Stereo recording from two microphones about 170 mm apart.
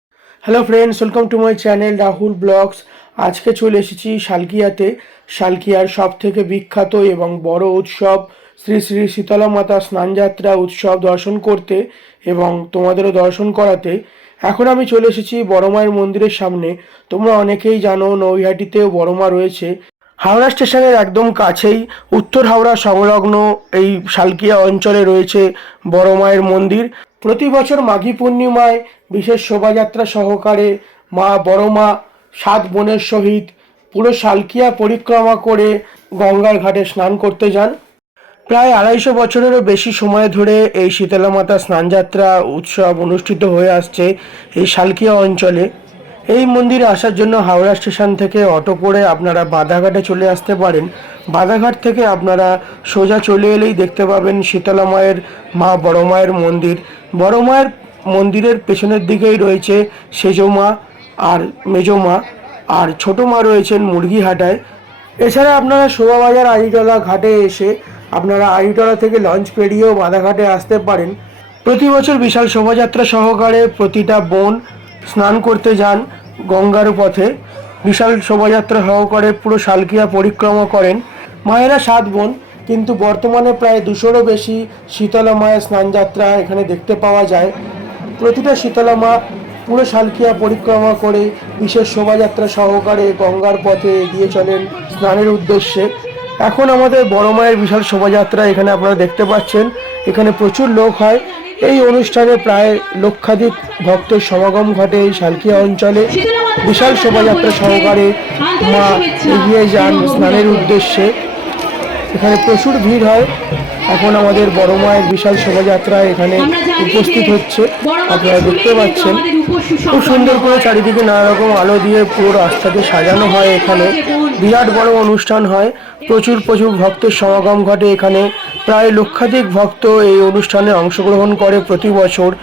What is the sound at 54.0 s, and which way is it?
Speech, 30° right (ahead or behind).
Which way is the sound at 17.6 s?
35° right (ahead or behind).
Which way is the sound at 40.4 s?
20° right (ahead or behind).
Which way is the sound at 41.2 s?
30° right (ahead or behind).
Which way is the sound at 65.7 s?
30° right (ahead or behind).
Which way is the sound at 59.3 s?
10° right (ahead or behind).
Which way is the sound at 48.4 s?
30° right (ahead or behind).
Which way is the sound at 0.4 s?
40° right (ahead or behind).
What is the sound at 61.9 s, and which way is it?
Speech, 25° right (ahead or behind).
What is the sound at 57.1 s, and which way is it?
Speech, 30° right (ahead or behind).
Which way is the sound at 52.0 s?
20° right (ahead or behind).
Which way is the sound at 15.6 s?
5° right (ahead or behind).